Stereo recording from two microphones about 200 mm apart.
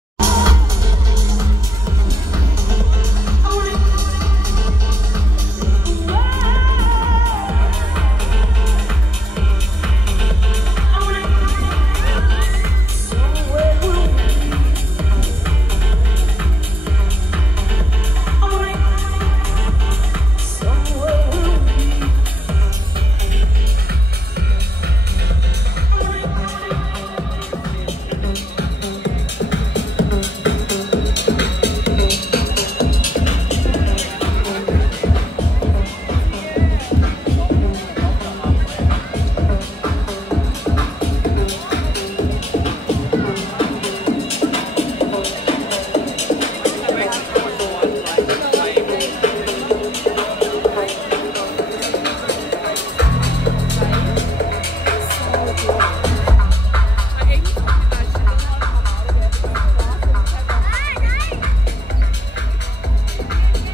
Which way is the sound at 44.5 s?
30° left (ahead or behind).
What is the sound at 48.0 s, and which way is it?
Music, 45° left (ahead or behind).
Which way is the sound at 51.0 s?
50° left (ahead or behind).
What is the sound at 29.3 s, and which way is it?
Music, 65° left (ahead or behind).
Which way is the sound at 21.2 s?
10° right (ahead or behind).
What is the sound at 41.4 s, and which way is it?
Music, 65° left (ahead or behind).